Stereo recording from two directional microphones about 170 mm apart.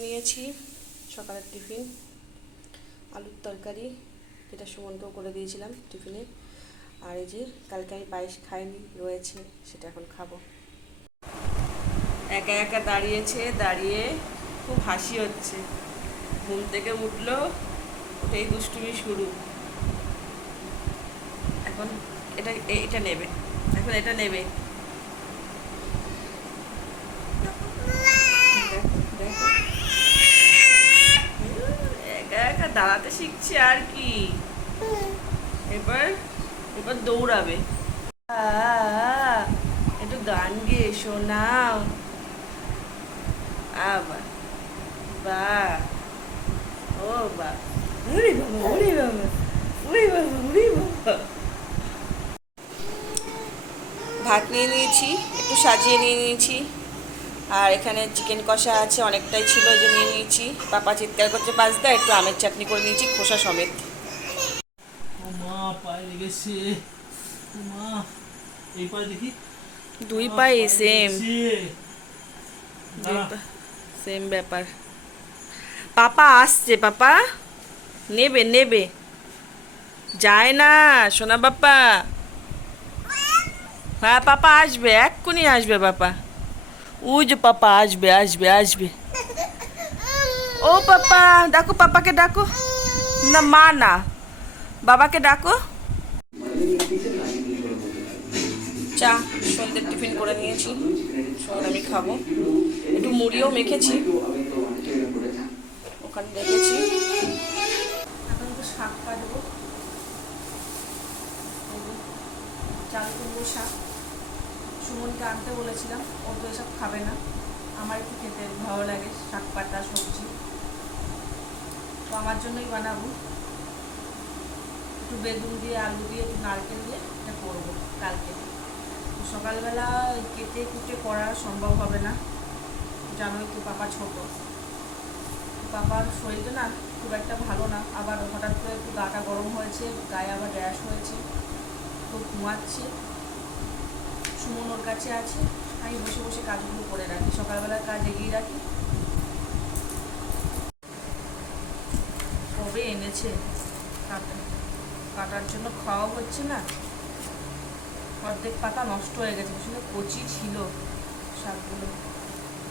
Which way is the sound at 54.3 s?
5° left (ahead or behind).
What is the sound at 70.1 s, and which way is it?
Speech, 10° right (ahead or behind).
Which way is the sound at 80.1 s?
10° right (ahead or behind).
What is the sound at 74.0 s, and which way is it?
Speech, 10° right (ahead or behind).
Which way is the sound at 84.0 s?
Centre (ahead or behind).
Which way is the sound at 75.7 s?
10° right (ahead or behind).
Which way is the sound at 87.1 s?
10° left (ahead or behind).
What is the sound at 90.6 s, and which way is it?
Speech, 20° right (ahead or behind).